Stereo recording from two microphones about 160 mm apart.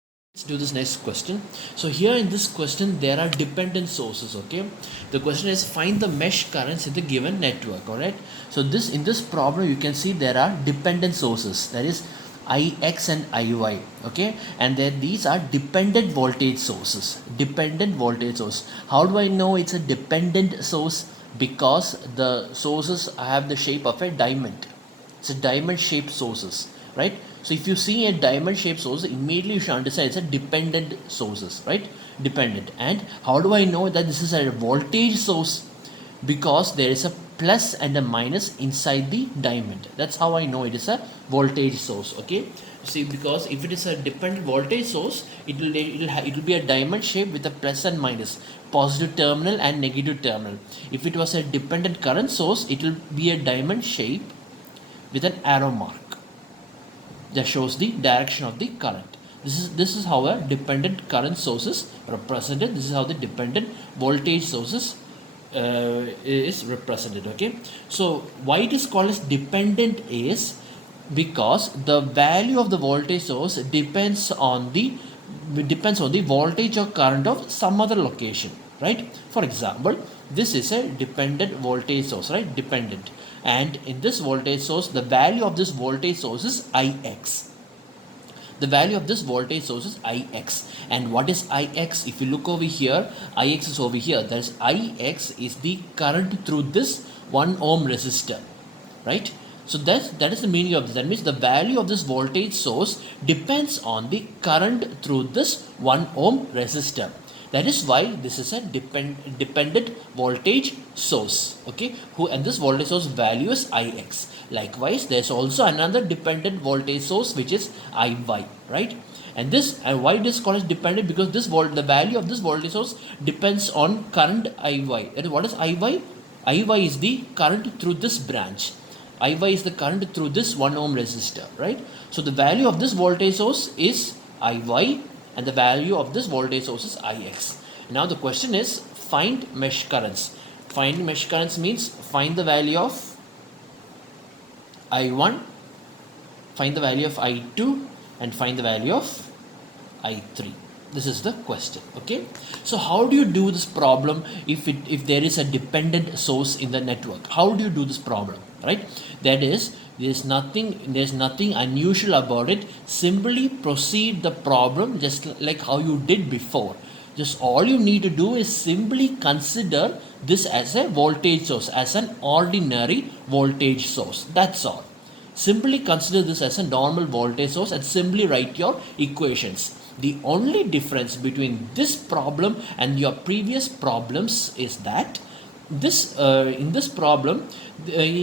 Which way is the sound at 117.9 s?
35° right (ahead or behind).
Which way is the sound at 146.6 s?
30° right (ahead or behind).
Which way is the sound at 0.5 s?
50° right (ahead or behind).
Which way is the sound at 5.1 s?
55° right (ahead or behind).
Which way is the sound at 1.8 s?
35° right (ahead or behind).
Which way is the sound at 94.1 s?
30° right (ahead or behind).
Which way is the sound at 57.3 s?
30° right (ahead or behind).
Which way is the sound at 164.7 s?
35° right (ahead or behind).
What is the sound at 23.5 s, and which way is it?
Speech, 25° right (ahead or behind).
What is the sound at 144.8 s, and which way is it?
Speech, 30° right (ahead or behind).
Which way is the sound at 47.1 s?
30° right (ahead or behind).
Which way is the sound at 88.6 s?
35° right (ahead or behind).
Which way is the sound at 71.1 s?
30° right (ahead or behind).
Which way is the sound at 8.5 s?
25° right (ahead or behind).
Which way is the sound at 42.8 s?
50° right (ahead or behind).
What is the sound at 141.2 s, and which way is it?
Speech, 35° right (ahead or behind).